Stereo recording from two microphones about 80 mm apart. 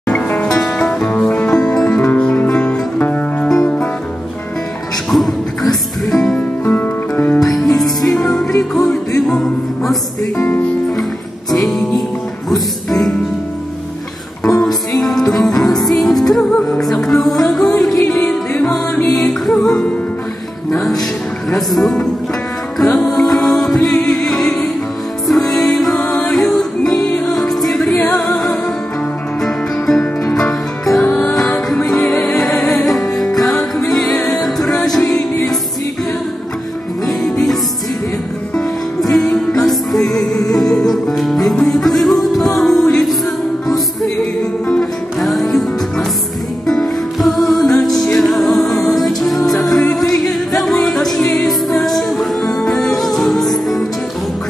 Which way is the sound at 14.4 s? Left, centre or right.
Centre.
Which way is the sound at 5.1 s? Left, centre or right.
Centre.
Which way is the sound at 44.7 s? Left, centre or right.
Centre.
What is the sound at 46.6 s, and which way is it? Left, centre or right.
Music, centre.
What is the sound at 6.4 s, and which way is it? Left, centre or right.
Music, left.